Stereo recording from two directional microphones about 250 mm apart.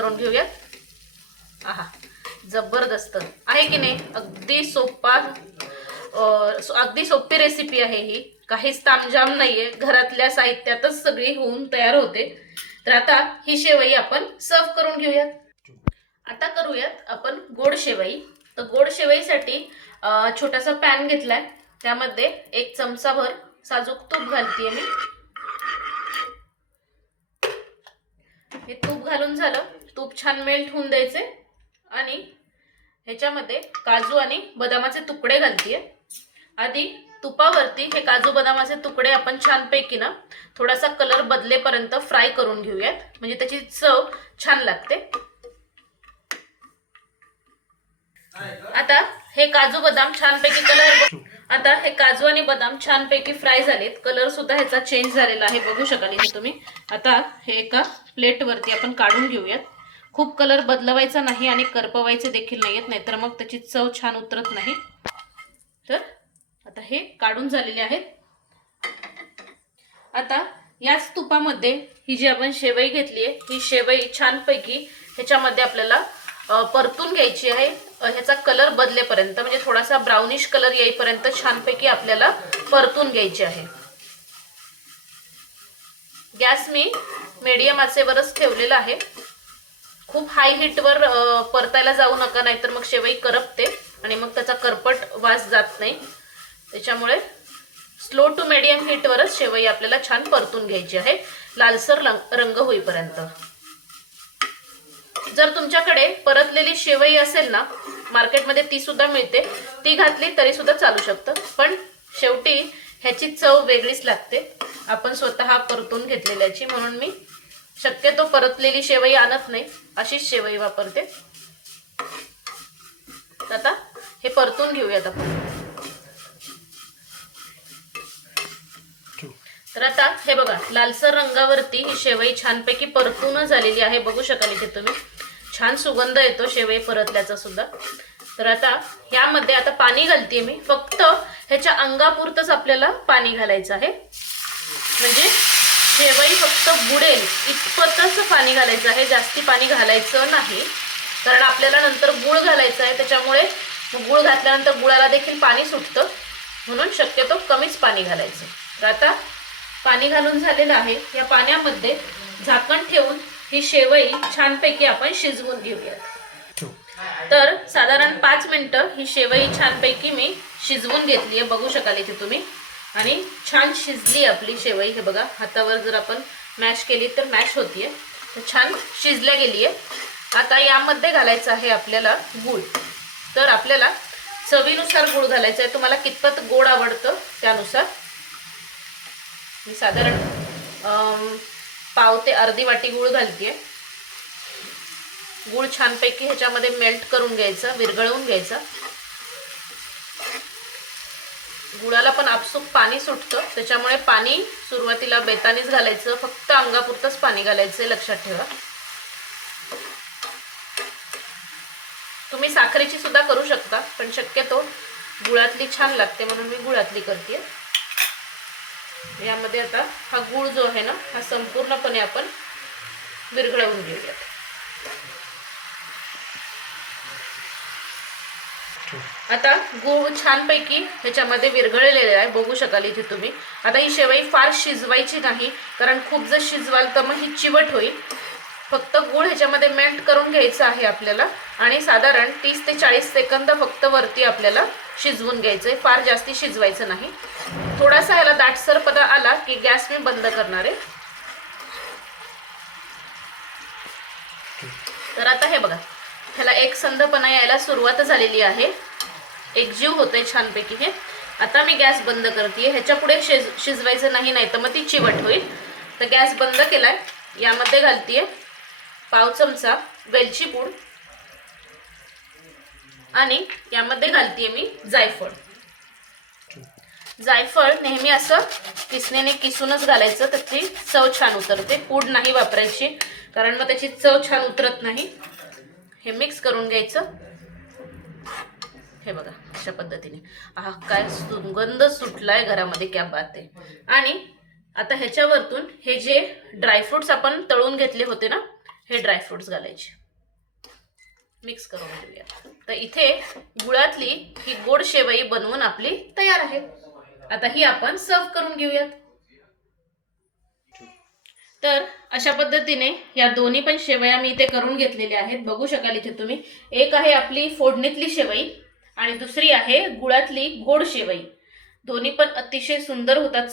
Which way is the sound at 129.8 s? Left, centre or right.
Right.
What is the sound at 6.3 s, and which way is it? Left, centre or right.
A woman's voice, right.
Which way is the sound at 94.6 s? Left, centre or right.
Right.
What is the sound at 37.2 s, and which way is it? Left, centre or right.
A woman's voice, right.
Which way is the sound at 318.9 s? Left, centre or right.
Right.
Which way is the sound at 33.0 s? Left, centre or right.
Right.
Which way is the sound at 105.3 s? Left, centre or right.
Right.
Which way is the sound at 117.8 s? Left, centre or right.
Right.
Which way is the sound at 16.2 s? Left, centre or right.
Right.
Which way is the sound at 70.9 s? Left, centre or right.
Right.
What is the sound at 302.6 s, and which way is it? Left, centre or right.
Speech, right.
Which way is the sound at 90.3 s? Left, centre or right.
Right.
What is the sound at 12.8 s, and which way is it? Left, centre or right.
A woman's voice, right.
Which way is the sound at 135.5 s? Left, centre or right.
Right.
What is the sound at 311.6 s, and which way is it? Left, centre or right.
A woman's voice, right.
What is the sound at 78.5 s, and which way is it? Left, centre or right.
A woman's voice, right.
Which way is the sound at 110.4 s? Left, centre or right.
Right.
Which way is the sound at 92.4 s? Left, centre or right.
Right.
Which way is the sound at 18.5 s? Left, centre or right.
Right.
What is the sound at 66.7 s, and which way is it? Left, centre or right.
A woman's voice, right.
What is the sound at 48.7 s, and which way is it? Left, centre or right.
A woman's voice, right.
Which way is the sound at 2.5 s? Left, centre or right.
Right.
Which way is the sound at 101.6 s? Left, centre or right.
Right.